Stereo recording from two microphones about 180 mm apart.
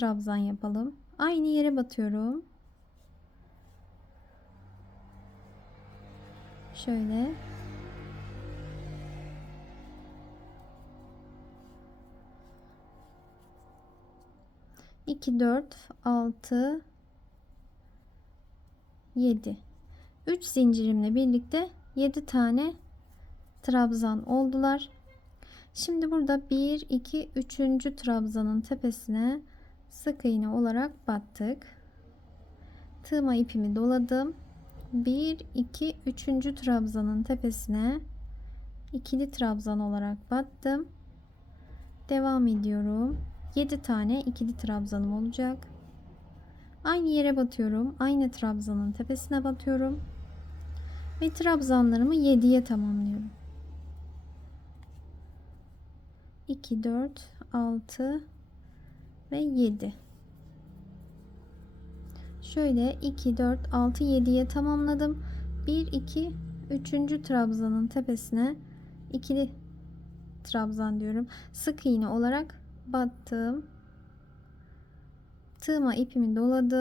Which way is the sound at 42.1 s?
20° left (ahead or behind).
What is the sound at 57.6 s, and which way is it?
Speech, 20° left (ahead or behind).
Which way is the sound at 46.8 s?
20° left (ahead or behind).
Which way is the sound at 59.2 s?
20° left (ahead or behind).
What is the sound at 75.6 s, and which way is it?
A woman's voice, 20° left (ahead or behind).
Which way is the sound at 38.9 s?
20° left (ahead or behind).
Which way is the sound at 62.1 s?
20° left (ahead or behind).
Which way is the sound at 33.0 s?
20° left (ahead or behind).